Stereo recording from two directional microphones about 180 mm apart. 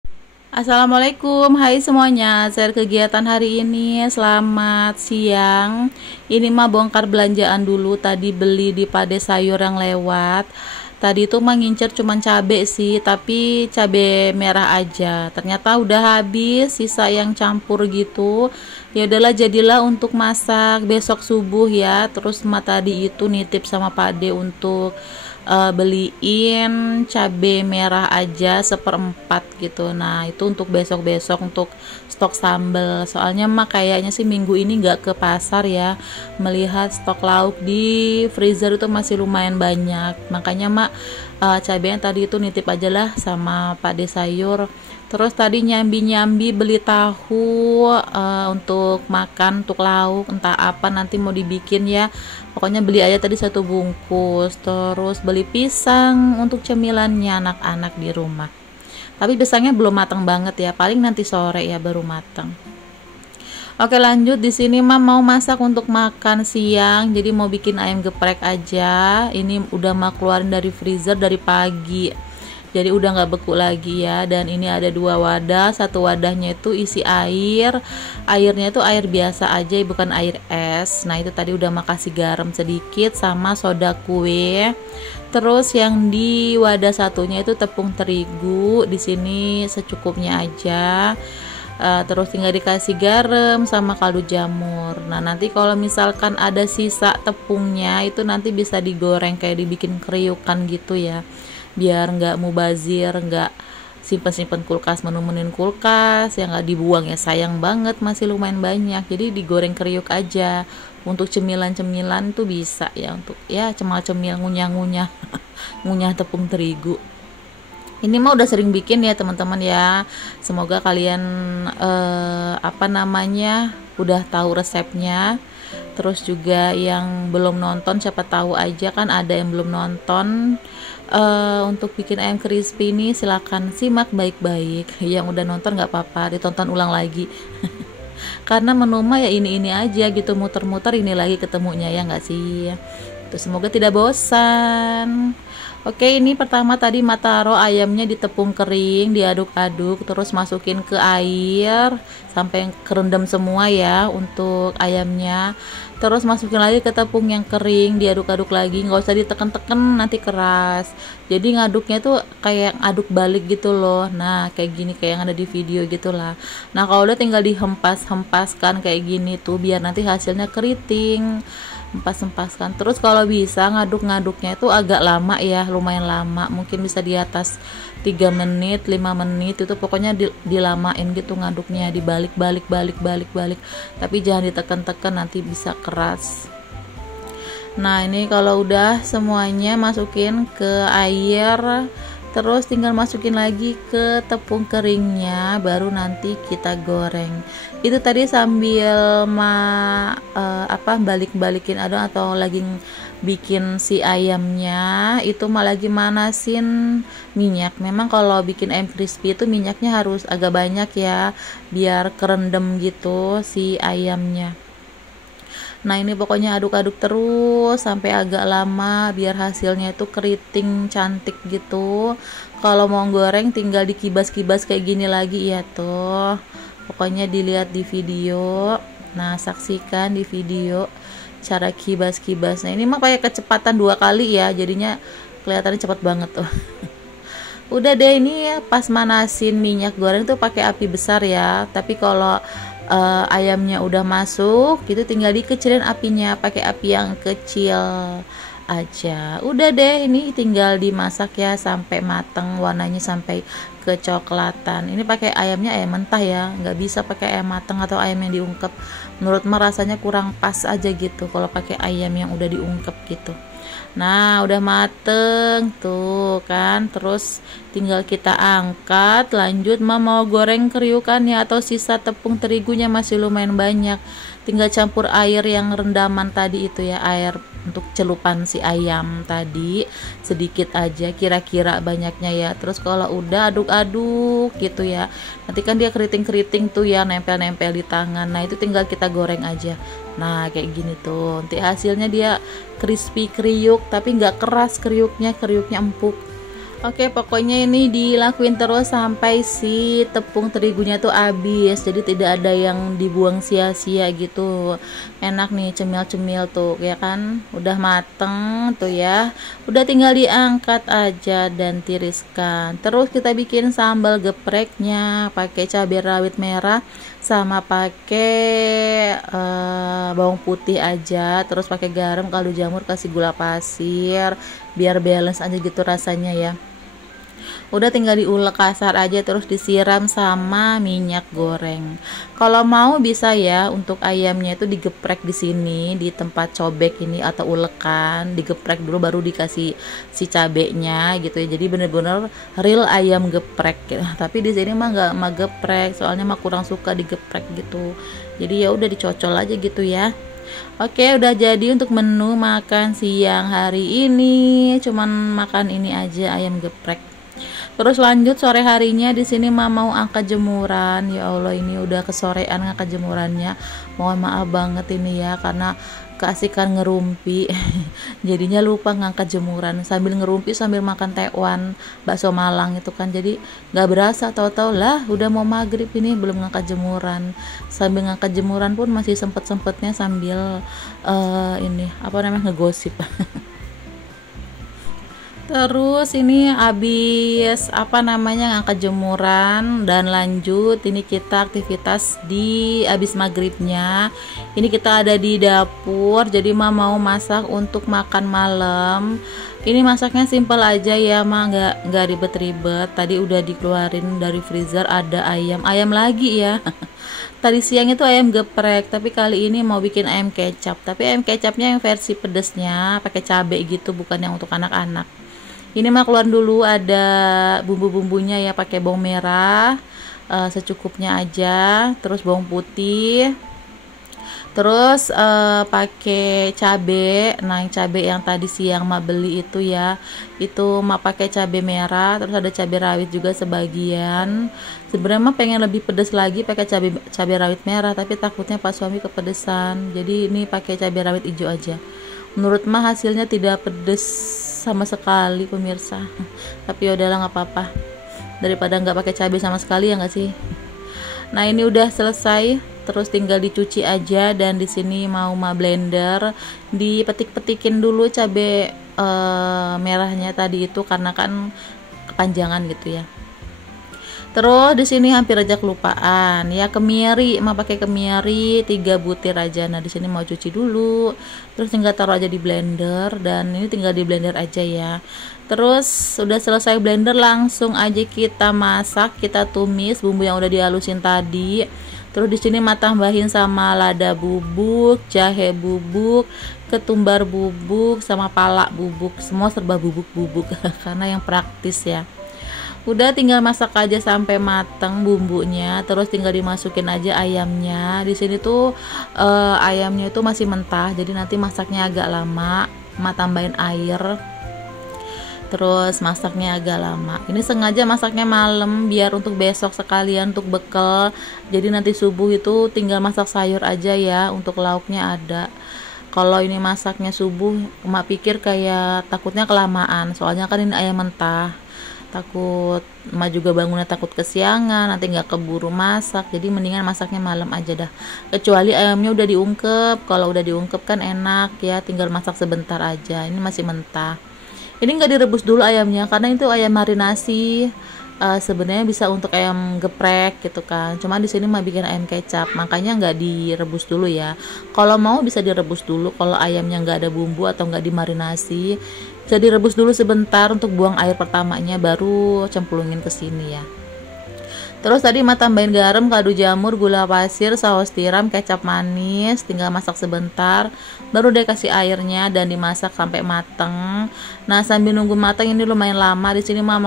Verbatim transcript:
Assalamualaikum, hai semuanya. Share kegiatan hari ini. Selamat siang. Ini mah bongkar belanjaan dulu. Tadi beli di Pade Sayur yang lewat. Tadi tuh mah ngincer cuman cabe sih, tapi cabe merah aja. Ternyata udah habis, sisa yang campur gitu. Ya udahlah, jadilah untuk masak besok subuh ya. Terus mah tadi itu nitip sama Pade untuk Uh, beliin cabai merah aja seperempat gitu. Nah itu untuk besok-besok untuk stok sambal. Soalnya mah kayaknya sih minggu ini nggak ke pasar ya. Melihat stok lauk di freezer itu masih lumayan banyak. Makanya mak uh, cabainya tadi itu nitip aja lah sama Pade Sayur. Terus tadi nyambi-nyambi beli tahu uh, untuk makan, untuk lauk, entah apa nanti mau dibikin ya. Pokoknya beli aja tadi satu bungkus. Terus beli pisang untuk cemilannya anak-anak di rumah. Tapi pisangnya belum matang banget ya, paling nanti sore ya baru matang. Oke lanjut, di sini mah mau masak untuk makan siang. Jadi mau bikin ayam geprek aja. Ini udah mah keluarin dari freezer dari pagi. Jadi udah nggak beku lagi ya. Dan ini ada dua wadah. Satu wadahnya itu isi air. Airnya itu air biasa aja, bukan air es. Nah itu tadi udah makasih garam sedikit sama soda kue. Terus yang di wadah satunya itu tepung terigu. Di sini secukupnya aja. Uh, terus tinggal dikasih garam sama kaldu jamur. Nah nanti kalau misalkan ada sisa tepungnya itu nanti bisa digoreng kayak dibikin kriukan gitu ya, biar nggak mubazir, nggak simpen-simpen kulkas, menu-menuin kulkas yang nggak dibuang ya, sayang banget masih lumayan banyak. Jadi digoreng kriuk aja. Untuk cemilan-cemilan tuh bisa ya, untuk ya cemil-cemil ngunyah-ngunyah ngunyah tepung terigu. Ini mah udah sering bikin ya teman-teman ya. Semoga kalian eh, apa namanya udah tahu resepnya. Terus juga yang belum nonton, siapa tahu aja kan ada yang belum nonton uh, untuk bikin ayam crispy ini, silakan simak baik-baik. Yang udah nonton nggak apa-apa, ditonton ulang lagi. Karena menu mah ya ini-ini aja gitu, muter-muter ini lagi ketemunya ya nggak sih. Tuh, semoga tidak bosan. Oke, ini pertama tadi mataro ayamnya ditepung kering, diaduk-aduk, terus masukin ke air sampai kerendam semua ya untuk ayamnya. Terus masukin lagi ke tepung yang kering, diaduk-aduk lagi, nggak usah diteken-teken nanti keras. Jadi ngaduknya tuh kayak aduk balik gitu loh. Nah kayak gini kayak yang ada di video gitulah. Nah kalau udah tinggal dihempas-hempaskan kayak gini tuh biar nanti hasilnya keriting. Empas-empaskan. Terus kalau bisa ngaduk-ngaduknya itu agak lama ya, lumayan lama, mungkin bisa di atas tiga menit, lima menit itu pokoknya dilamain gitu ngaduknya, dibalik-balik balik-balik-balik. Tapi jangan ditekan-tekan nanti bisa keras. Nah, ini kalau udah semuanya masukin ke air, terus tinggal masukin lagi ke tepung keringnya, baru nanti kita goreng. Itu tadi sambil ma, uh, apa balik-balikin adon atau lagi bikin si ayamnya, itu mah lagi manasin minyak. Memang kalau bikin ayam crispy itu minyaknya harus agak banyak ya, biar kerendam gitu si ayamnya. Nah ini pokoknya aduk-aduk terus sampai agak lama biar hasilnya itu keriting cantik gitu. Kalau mau goreng tinggal dikibas-kibas kayak gini lagi ya tuh. Pokoknya dilihat di video. Nah saksikan di video cara kibas-kibas. Nah ini mah pakai kecepatan dua kali ya, jadinya kelihatannya cepat banget tuh. Udah deh, ini pas manasin minyak goreng tuh pakai api besar ya. Tapi kalau Uh, ayamnya udah masuk gitu tinggal dikecilin apinya, pakai api yang kecil aja. Udah deh, ini tinggal dimasak ya sampai mateng, warnanya sampai kecoklatan. Ini pakai ayamnya ayam mentah ya, nggak bisa pakai ayam mateng atau ayam yang diungkep. Menurut mah rasanya kurang pas aja gitu kalau pakai ayam yang udah diungkep gitu. Nah udah mateng tuh kan, terus tinggal kita angkat. Lanjut mah mau goreng kriukannya atau sisa tepung terigunya masih lumayan banyak, tinggal campur air yang rendaman tadi itu ya, air untuk celupan si ayam tadi sedikit aja, kira-kira banyaknya ya. Terus kalau udah aduk-aduk gitu ya, nanti kan dia keriting-keriting tuh ya, nempel-nempel di tangan. Nah itu tinggal kita goreng aja. Nah kayak gini tuh, nanti hasilnya dia crispy kriuk, tapi nggak keras kriuknya, kriuknya empuk. Oke, pokoknya ini dilakuin terus sampai si tepung terigunya tuh habis. Jadi tidak ada yang dibuang sia-sia gitu. Enak nih cemil-cemil tuh ya kan. Udah mateng tuh ya. Udah tinggal diangkat aja dan tiriskan. Terus kita bikin sambal gepreknya pakai cabai rawit merah sama pakai uh, bawang putih aja. Terus pakai garam, kaldu jamur, kasih gula pasir biar balance aja gitu rasanya ya. Udah tinggal diulek kasar aja, terus disiram sama minyak goreng. Kalau mau bisa ya untuk ayamnya itu digeprek di sini di tempat cobek ini atau ulekan, digeprek dulu baru dikasih si cabenya gitu ya. Jadi bener-bener real ayam geprek gitu. Tapi di sini mah nggak mah geprek, soalnya mah kurang suka digeprek gitu. Jadi ya udah dicocol aja gitu ya. Oke, udah jadi untuk menu makan siang hari ini. Cuman makan ini aja, ayam geprek. Terus lanjut sore harinya di sini mah mau angkat jemuran. Ya Allah, ini udah kesorean ngangkat jemurannya. Mohon maaf banget ini ya karena keasikan ngerumpi. Jadinya lupa ngangkat jemuran sambil ngerumpi sambil makan tekwan bakso Malang itu kan. Jadi nggak berasa, tahu-tahu lah udah mau maghrib ini belum ngangkat jemuran. Sambil ngangkat jemuran pun masih sempet-sempetnya sambil uh, ini apa namanya ngegosip. Terus ini habis apa namanya ngangkat jemuran dan lanjut ini kita aktivitas di habis maghribnya. Ini kita ada di dapur, jadi mah mau masak untuk makan malam. Ini masaknya simpel aja ya mah, nggak nggak ribet-ribet. Tadi udah dikeluarin dari freezer, ada ayam ayam lagi ya. Tadi siang itu ayam geprek, tapi kali ini mau bikin ayam kecap. Tapi ayam kecapnya yang versi pedesnya pakai cabai gitu, bukan yang untuk anak-anak. Ini mah keluar dulu ada bumbu-bumbunya ya, pakai bawang merah uh, secukupnya aja, terus bawang putih, terus uh, pakai cabai. Nah yang cabai yang tadi siang mah beli itu ya, itu mah pakai cabai merah, terus ada cabai rawit juga sebagian. Sebenarnya mah pengen lebih pedas lagi pakai cabai cabai rawit merah, tapi takutnya Pak suami kepedesan, jadi ini pakai cabai rawit hijau aja. Menurut mah hasilnya tidak pedes sama sekali pemirsa, tapi udahlah nggak apa-apa daripada nggak pakai cabai sama sekali ya nggak sih. Nah ini udah selesai, terus tinggal dicuci aja. Dan di sini mau ma blender, dipetik-petikin dulu cabai uh, merahnya tadi itu karena kan kepanjangan gitu ya. Terus di sini hampir aja kelupaan ya, kemiri mau pakai kemiri tiga butir aja. Nah di sini mau cuci dulu, terus tinggal taruh aja di blender, dan ini tinggal di blender aja ya. Terus sudah selesai blender, langsung aja kita masak, kita tumis bumbu yang udah dihalusin tadi. Terus di sini mah tambahin sama lada bubuk, jahe bubuk, ketumbar bubuk, sama palak bubuk, semua serba bubuk-bubuk karena yang praktis ya. Udah tinggal masak aja sampai matang bumbunya, terus tinggal dimasukin aja ayamnya. Di sini tuh uh, ayamnya itu masih mentah, jadi nanti masaknya agak lama. Ma tambahin air, terus masaknya agak lama. Ini sengaja masaknya malam biar untuk besok sekalian untuk bekal. Jadi nanti subuh itu tinggal masak sayur aja ya, untuk lauknya ada. Kalau ini masaknya subuh, emak pikir kayak takutnya kelamaan, soalnya kan ini ayam mentah. Takut emak juga bangunnya takut kesiangan, nanti nggak keburu masak. Jadi mendingan masaknya malam aja dah. Kecuali ayamnya udah diungkep. Kalau udah diungkep kan enak ya, tinggal masak sebentar aja. Ini masih mentah. Ini nggak direbus dulu ayamnya karena itu ayam marinasi. Uh, sebenarnya bisa untuk ayam geprek gitu kan. Cuma di sini mah bikin ayam kecap, makanya nggak direbus dulu ya. Kalau mau bisa direbus dulu. Kalau ayamnya nggak ada bumbu atau nggak dimarinasi, bisa direbus dulu sebentar untuk buang air pertamanya, baru cemplungin ke sini ya. Terus tadi mah tambahin garam, kaldu jamur, gula pasir, saus tiram, kecap manis. Tinggal masak sebentar, baru deh kasih airnya dan dimasak sampai mateng. Nah sambil nunggu mateng ini lumayan lama. Di sini mah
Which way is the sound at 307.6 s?
25° left (ahead or behind).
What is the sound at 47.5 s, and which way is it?
A woman's voice, 25° left (ahead or behind).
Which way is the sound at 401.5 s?
25° left (ahead or behind).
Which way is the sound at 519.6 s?
25° left (ahead or behind).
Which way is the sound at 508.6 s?
15° left (ahead or behind).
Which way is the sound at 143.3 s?
25° left (ahead or behind).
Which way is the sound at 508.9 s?
25° left (ahead or behind).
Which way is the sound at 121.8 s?
25° left (ahead or behind).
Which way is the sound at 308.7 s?
20° left (ahead or behind).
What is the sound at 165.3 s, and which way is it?
Speech, 25° left (ahead or behind).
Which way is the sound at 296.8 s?
25° left (ahead or behind).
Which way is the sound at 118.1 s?
25° left (ahead or behind).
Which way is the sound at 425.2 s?
20° left (ahead or behind).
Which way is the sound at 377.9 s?
20° left (ahead or behind).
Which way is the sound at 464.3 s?
25° left (ahead or behind).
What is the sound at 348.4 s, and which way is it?
A woman's voice, 25° left (ahead or behind).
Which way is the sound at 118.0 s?
30° left (ahead or behind).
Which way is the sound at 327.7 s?
20° left (ahead or behind).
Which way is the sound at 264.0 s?
25° left (ahead or behind).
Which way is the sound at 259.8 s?
20° left (ahead or behind).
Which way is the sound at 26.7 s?
15° left (ahead or behind).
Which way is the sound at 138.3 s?
25° left (ahead or behind).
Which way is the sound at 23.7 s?
30° left (ahead or behind).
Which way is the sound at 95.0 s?
30° left (ahead or behind).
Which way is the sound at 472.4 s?
25° left (ahead or behind).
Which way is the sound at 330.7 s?
25° left (ahead or behind).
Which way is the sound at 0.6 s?
30° left (ahead or behind).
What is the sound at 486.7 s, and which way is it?
A woman's voice, 25° left (ahead or behind).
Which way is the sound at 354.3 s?
20° left (ahead or behind).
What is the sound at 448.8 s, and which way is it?
Speech, 25° left (ahead or behind).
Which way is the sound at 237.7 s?
20° left (ahead or behind).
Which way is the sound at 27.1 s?
30° left (ahead or behind).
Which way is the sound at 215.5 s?
20° left (ahead or behind).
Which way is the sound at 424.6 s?
20° left (ahead or behind).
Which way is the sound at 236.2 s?
20° left (ahead or behind).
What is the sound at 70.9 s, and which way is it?
Speech, 25° left (ahead or behind).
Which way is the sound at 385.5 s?
25° left (ahead or behind).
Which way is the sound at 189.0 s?
20° left (ahead or behind).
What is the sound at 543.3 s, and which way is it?
Speech, 20° left (ahead or behind).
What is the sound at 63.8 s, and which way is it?
A woman's voice, 30° left (ahead or behind).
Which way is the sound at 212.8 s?
20° left (ahead or behind).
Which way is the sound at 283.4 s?
25° left (ahead or behind).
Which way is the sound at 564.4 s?
25° left (ahead or behind).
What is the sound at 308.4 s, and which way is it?
Speech, 10° left (ahead or behind).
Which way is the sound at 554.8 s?
20° left (ahead or behind).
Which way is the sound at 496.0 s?
25° left (ahead or behind).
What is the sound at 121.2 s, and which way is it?
Speech, 15° left (ahead or behind).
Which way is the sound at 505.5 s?
25° left (ahead or behind).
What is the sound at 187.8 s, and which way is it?
Speech, 25° left (ahead or behind).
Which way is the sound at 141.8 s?
30° left (ahead or behind).